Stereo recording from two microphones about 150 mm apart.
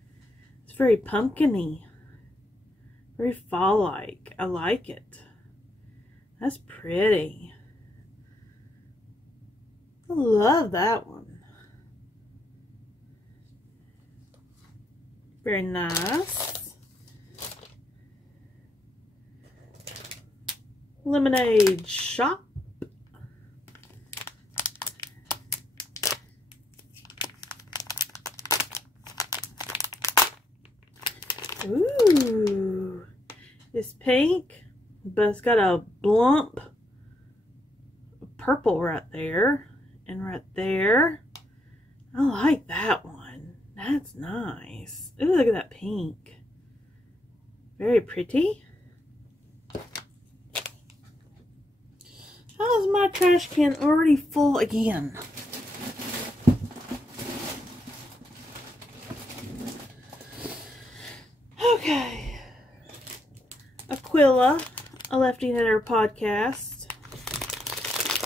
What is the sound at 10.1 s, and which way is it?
Speech, 20° left (ahead or behind).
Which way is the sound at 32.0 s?
25° left (ahead or behind).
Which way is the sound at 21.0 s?
5° left (ahead or behind).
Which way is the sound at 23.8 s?
15° left (ahead or behind).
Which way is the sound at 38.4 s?
5° left (ahead or behind).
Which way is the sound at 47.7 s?
5° left (ahead or behind).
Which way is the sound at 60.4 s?
Centre (ahead or behind).